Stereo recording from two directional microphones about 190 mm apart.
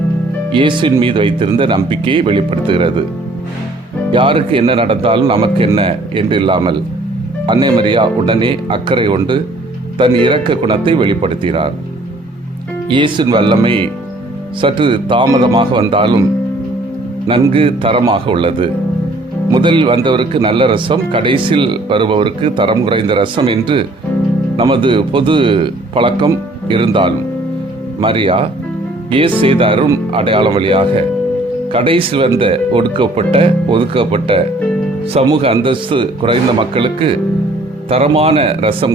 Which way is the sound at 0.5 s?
25° right (ahead or behind).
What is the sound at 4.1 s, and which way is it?
A man's voice, 25° right (ahead or behind).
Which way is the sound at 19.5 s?
25° right (ahead or behind).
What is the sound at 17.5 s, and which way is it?
A man's voice, 30° right (ahead or behind).